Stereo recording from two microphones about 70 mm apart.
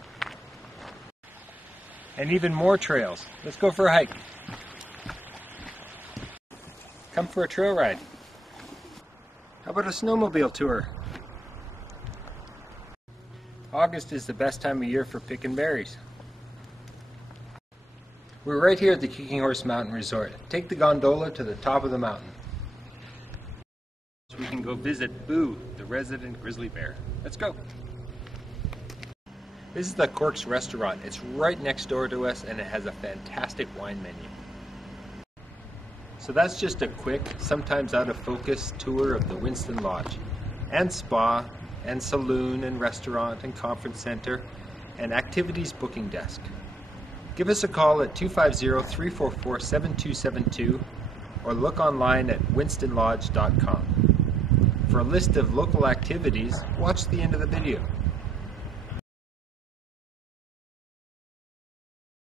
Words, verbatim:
And even more trails. Let's go for a hike. Come for a trail ride. How about a snowmobile tour? August is the best time of year for picking berries. We're right here at the Kicking Horse Mountain Resort. Take the gondola to the top of the mountain. So we can go visit Boo, the resident grizzly bear. Let's go. This is the Corks restaurant. It's right next door to us and it has a fantastic wine menu. So that's just a quick, sometimes out of focus tour of the Winston Lodge, and spa, and saloon, and restaurant, and conference center, and activities booking desk. Give us a call at two five zero, three four four, seven two seven two or look online at winston lodge dot com. For a list of local activities, watch the end of the video.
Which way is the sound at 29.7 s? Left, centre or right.
Centre.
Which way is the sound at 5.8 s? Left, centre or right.
Right.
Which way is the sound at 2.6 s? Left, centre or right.
Centre.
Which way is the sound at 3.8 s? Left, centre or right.
Centre.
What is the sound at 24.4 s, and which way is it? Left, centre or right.
Speech, centre.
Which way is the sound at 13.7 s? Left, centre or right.
Centre.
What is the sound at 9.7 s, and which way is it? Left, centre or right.
Speech, centre.